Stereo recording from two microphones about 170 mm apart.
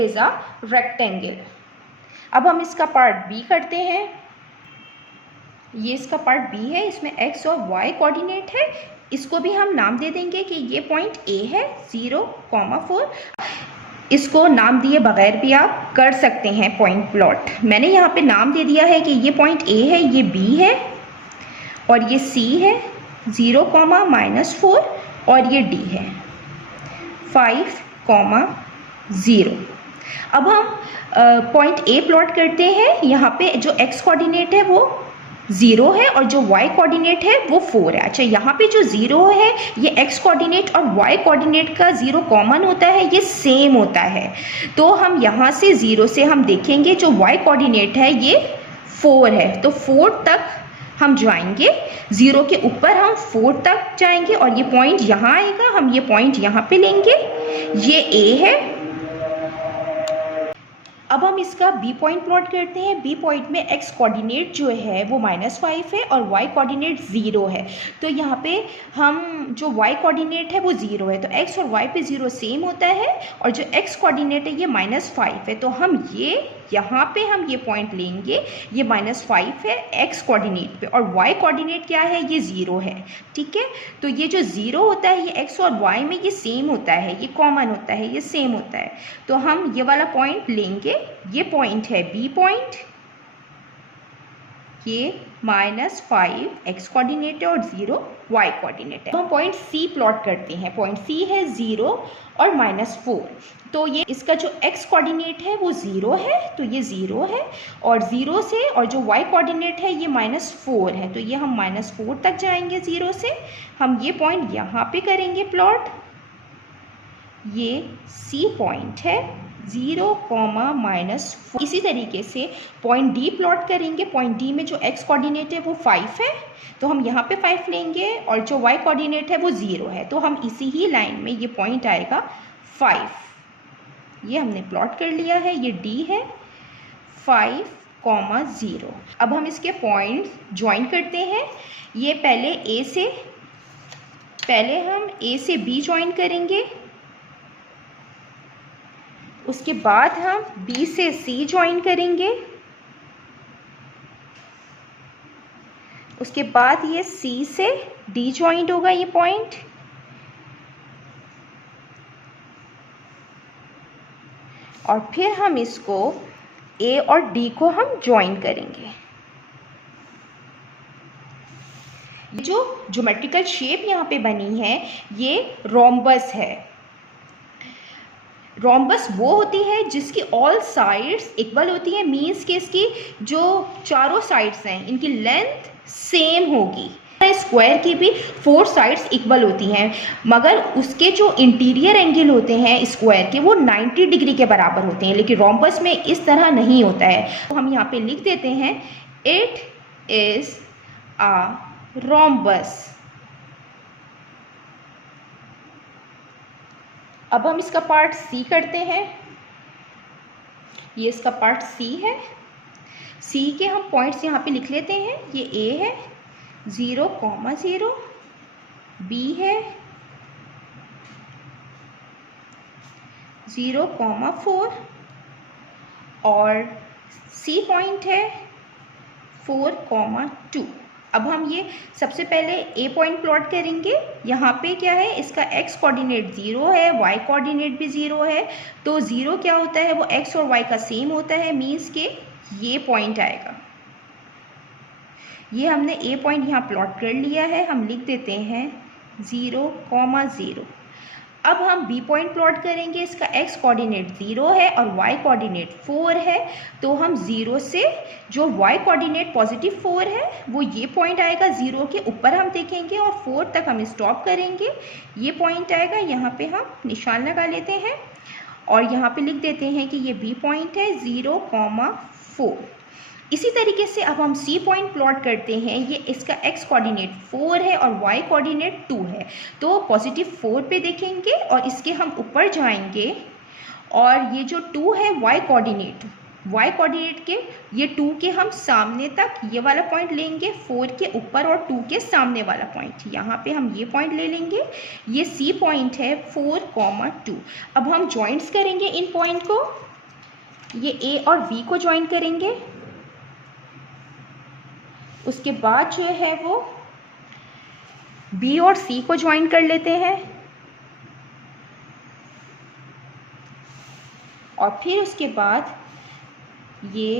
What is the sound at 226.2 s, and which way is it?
Speech, 60° right (ahead or behind).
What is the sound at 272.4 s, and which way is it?
A woman's voice, 65° right (ahead or behind).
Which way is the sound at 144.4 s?
45° right (ahead or behind).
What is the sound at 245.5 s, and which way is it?
A woman's voice, 55° right (ahead or behind).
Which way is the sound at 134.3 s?
45° right (ahead or behind).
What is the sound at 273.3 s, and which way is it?
A woman's voice, 50° right (ahead or behind).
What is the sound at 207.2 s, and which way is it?
A woman's voice, 30° right (ahead or behind).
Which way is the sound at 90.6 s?
55° right (ahead or behind).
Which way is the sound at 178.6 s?
50° right (ahead or behind).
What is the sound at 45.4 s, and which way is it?
A woman's voice, 55° right (ahead or behind).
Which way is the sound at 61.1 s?
45° right (ahead or behind).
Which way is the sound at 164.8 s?
10° left (ahead or behind).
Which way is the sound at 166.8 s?
10° left (ahead or behind).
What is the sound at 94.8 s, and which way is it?
A woman's voice, 55° right (ahead or behind).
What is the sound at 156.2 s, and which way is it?
A woman's voice, 15° left (ahead or behind).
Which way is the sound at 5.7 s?
45° right (ahead or behind).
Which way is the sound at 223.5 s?
60° right (ahead or behind).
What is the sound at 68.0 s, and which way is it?
A woman's voice, 40° right (ahead or behind).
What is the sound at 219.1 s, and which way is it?
A woman's voice, 55° right (ahead or behind).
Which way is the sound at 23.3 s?
55° right (ahead or behind).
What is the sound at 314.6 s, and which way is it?
A woman's voice, 30° right (ahead or behind).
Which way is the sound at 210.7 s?
35° right (ahead or behind).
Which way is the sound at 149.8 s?
10° right (ahead or behind).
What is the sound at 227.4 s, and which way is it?
A woman's voice, 55° right (ahead or behind).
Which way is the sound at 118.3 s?
45° right (ahead or behind).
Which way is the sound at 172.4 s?
35° right (ahead or behind).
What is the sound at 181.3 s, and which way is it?
A woman's voice, 50° right (ahead or behind).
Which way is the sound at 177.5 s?
45° right (ahead or behind).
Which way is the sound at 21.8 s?
55° right (ahead or behind).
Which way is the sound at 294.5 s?
55° right (ahead or behind).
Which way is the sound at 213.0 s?
50° right (ahead or behind).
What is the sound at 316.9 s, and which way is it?
A woman's voice, 40° right (ahead or behind).